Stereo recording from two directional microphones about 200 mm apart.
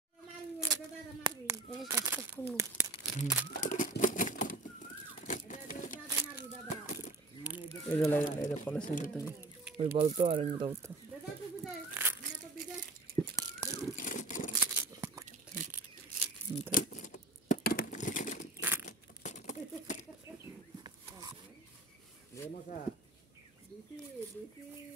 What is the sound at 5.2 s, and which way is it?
Bird, 40° left (ahead or behind).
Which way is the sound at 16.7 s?
40° left (ahead or behind).